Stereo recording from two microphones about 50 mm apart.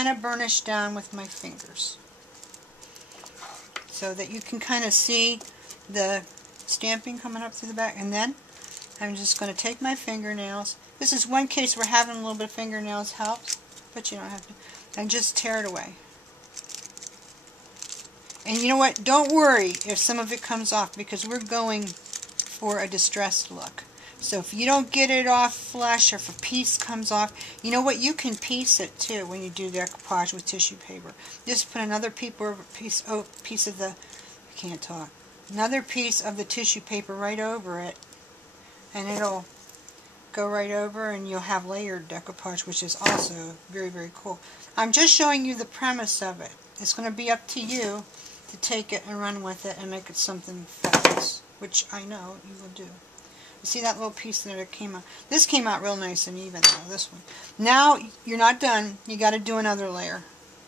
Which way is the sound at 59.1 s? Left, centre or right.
Right.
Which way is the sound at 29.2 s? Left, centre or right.
Centre.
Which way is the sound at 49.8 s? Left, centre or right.
Centre.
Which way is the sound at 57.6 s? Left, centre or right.
Right.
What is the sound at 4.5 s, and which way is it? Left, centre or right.
Speech, right.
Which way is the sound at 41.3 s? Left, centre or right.
Right.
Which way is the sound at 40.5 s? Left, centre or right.
Right.